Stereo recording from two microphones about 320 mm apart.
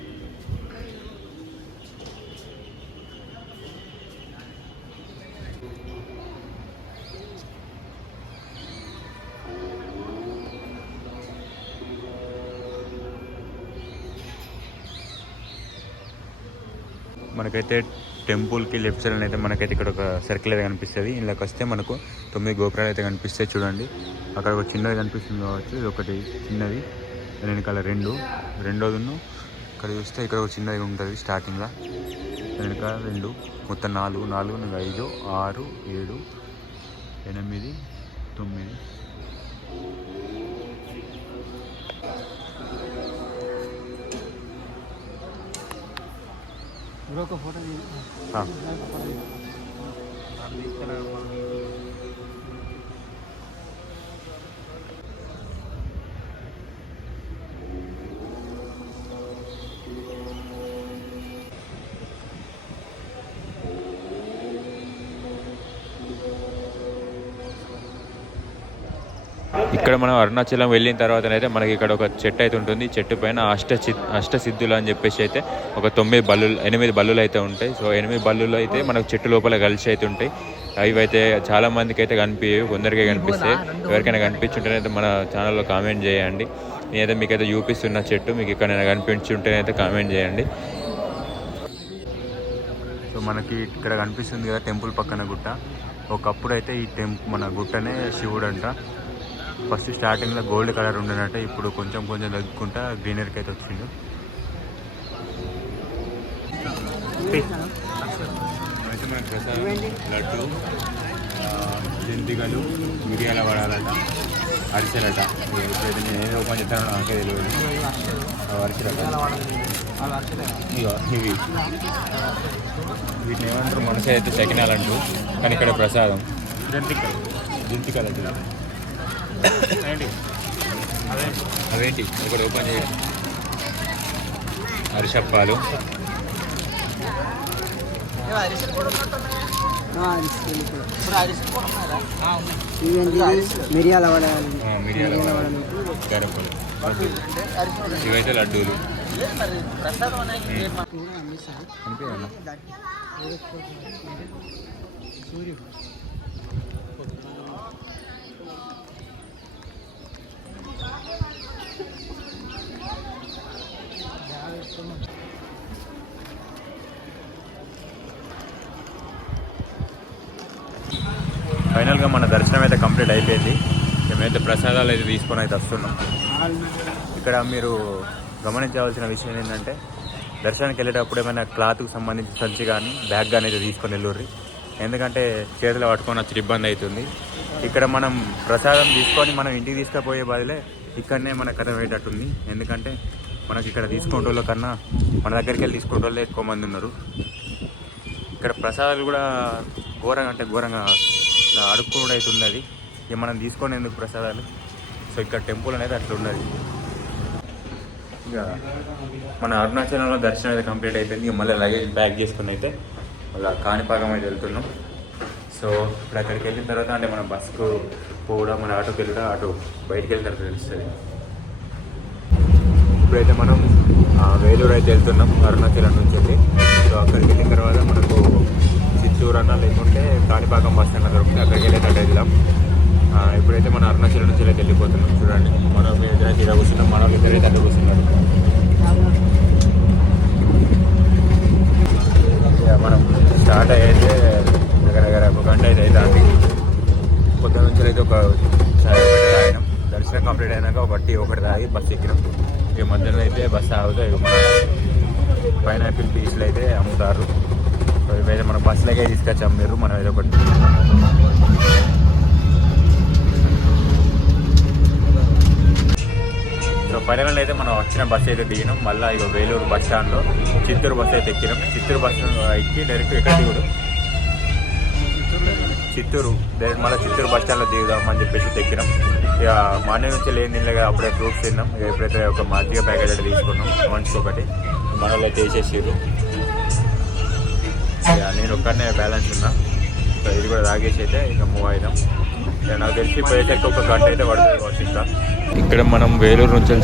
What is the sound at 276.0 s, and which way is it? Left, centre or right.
Speech, centre.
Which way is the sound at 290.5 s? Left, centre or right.
Centre.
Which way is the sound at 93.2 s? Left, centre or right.
Centre.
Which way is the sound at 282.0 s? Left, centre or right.
Centre.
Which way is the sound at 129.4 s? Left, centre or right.
Right.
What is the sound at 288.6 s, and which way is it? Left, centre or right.
Speech, centre.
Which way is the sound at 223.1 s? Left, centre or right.
Centre.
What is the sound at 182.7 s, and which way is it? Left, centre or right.
Speech, centre.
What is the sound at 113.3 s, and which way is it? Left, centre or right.
Speech, right.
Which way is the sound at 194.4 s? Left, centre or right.
Centre.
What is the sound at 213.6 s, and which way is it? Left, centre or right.
A man's voice, centre.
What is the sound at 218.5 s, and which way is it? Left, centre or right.
Speech, centre.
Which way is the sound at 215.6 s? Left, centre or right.
Centre.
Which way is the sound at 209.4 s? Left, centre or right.
Centre.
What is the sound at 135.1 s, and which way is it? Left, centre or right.
Speech, right.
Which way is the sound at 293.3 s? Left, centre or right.
Centre.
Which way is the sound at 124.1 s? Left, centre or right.
Right.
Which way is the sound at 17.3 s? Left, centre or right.
Centre.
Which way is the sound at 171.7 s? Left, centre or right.
Centre.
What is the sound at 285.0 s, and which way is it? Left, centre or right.
Speech, right.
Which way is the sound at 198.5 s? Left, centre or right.
Centre.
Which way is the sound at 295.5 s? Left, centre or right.
Centre.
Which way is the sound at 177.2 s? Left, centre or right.
Centre.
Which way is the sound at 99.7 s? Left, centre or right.
Centre.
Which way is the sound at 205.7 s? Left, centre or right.
Centre.